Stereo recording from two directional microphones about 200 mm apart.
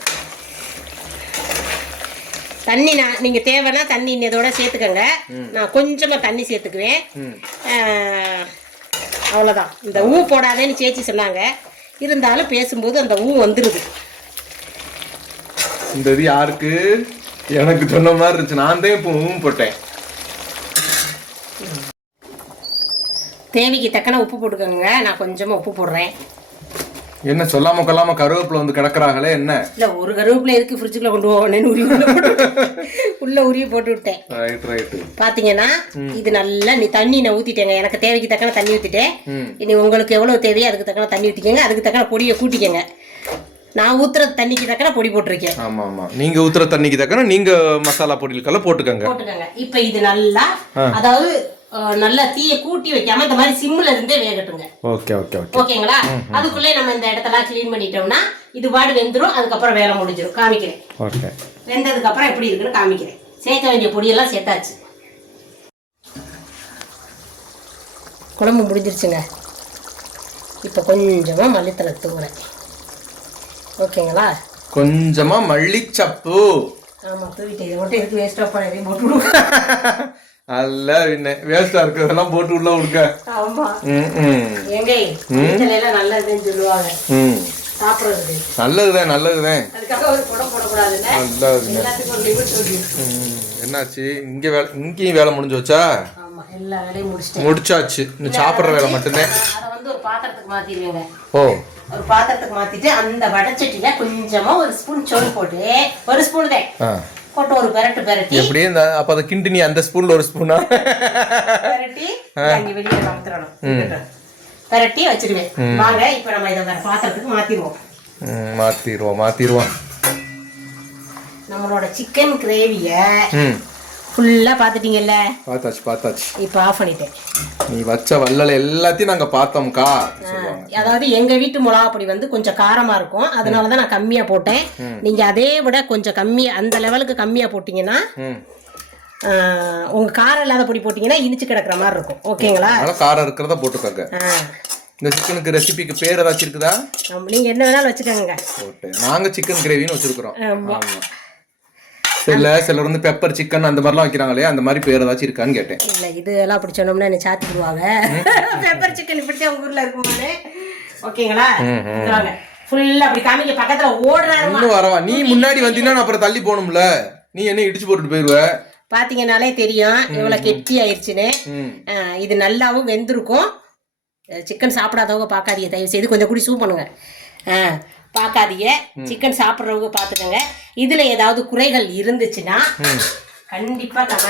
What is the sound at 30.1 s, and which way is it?
A man's voice, 45° right (ahead or behind).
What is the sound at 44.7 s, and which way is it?
Speech, 45° right (ahead or behind).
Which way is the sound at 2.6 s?
45° right (ahead or behind).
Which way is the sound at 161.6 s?
5° right (ahead or behind).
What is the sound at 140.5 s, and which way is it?
Speech, 90° right.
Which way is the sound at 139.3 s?
60° right (ahead or behind).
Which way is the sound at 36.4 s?
70° right (ahead or behind).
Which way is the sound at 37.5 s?
45° right (ahead or behind).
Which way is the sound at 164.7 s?
5° right (ahead or behind).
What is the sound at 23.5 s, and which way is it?
A man's voice, 35° right (ahead or behind).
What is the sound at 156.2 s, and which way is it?
A woman's voice, 55° right (ahead or behind).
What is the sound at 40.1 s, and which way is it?
Speech, 45° right (ahead or behind).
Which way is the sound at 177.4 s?
40° right (ahead or behind).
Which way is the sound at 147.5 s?
60° right (ahead or behind).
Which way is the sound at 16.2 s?
5° left (ahead or behind).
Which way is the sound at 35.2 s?
45° right (ahead or behind).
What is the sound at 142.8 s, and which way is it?
Speech, centre (ahead or behind).